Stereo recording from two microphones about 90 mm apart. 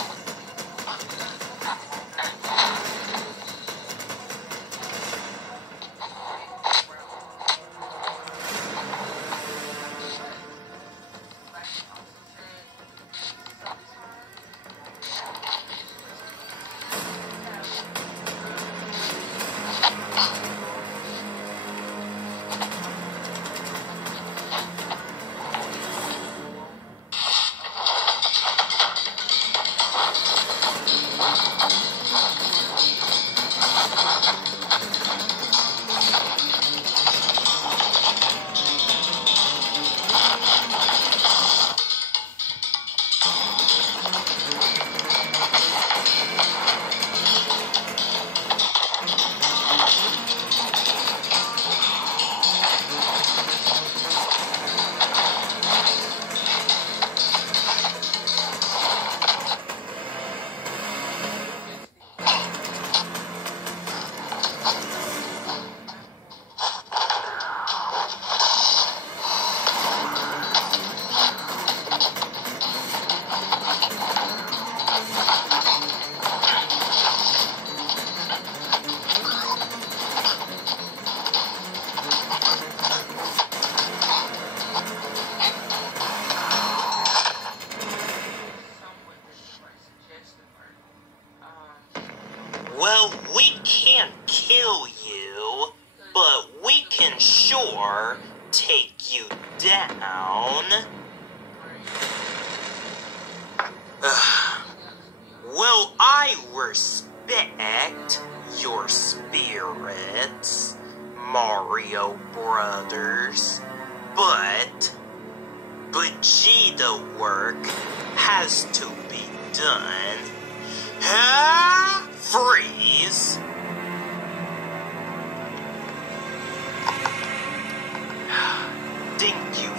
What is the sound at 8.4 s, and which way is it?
Mechanisms, 50° right (ahead or behind).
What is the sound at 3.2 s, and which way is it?
Music, 45° right (ahead or behind).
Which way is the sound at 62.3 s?
15° left (ahead or behind).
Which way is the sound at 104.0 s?
20° left (ahead or behind).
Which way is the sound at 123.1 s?
25° right (ahead or behind).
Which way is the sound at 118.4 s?
30° right (ahead or behind).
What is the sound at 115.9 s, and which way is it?
Speech, 20° left (ahead or behind).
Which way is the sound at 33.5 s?
25° left (ahead or behind).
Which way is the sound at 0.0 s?
45° right (ahead or behind).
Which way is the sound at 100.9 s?
50° right (ahead or behind).